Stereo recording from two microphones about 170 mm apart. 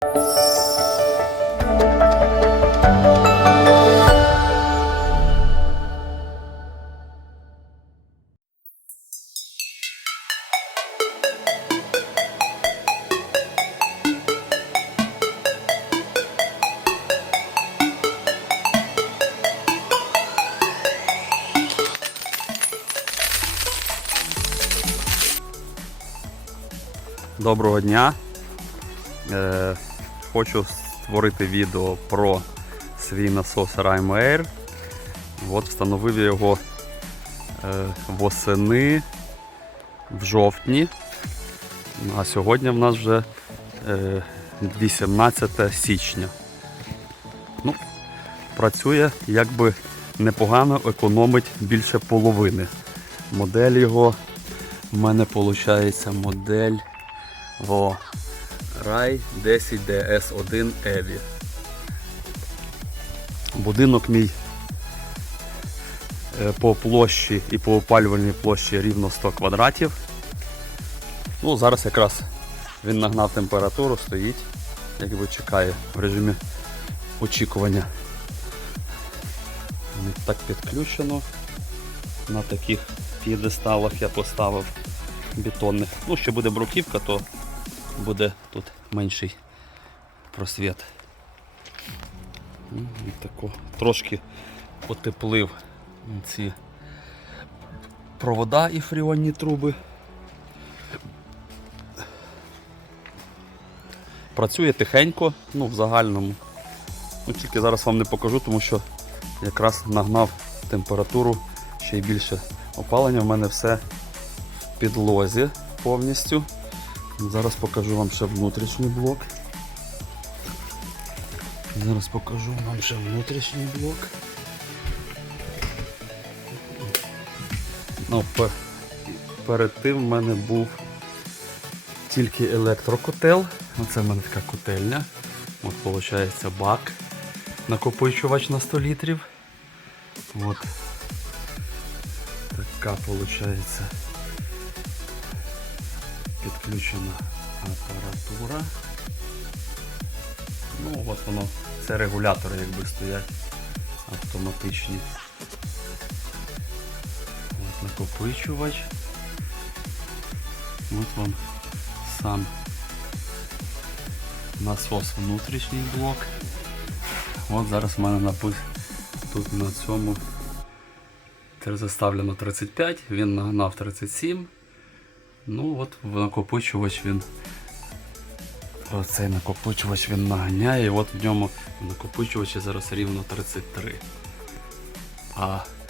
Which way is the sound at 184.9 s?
Centre (ahead or behind).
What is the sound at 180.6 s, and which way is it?
Speech, 5° right (ahead or behind).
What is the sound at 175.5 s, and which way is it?
Speech, 5° left (ahead or behind).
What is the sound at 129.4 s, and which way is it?
Speech, 15° right (ahead or behind).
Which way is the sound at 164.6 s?
10° left (ahead or behind).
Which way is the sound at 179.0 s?
10° right (ahead or behind).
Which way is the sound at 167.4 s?
Centre (ahead or behind).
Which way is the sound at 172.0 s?
5° left (ahead or behind).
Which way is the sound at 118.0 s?
20° right (ahead or behind).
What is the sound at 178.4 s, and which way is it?
Music, centre (ahead or behind).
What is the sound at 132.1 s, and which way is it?
Speech, 15° right (ahead or behind).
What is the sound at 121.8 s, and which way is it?
Speech, 30° right (ahead or behind).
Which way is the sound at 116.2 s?
25° right (ahead or behind).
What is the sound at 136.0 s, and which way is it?
Speech, 5° left (ahead or behind).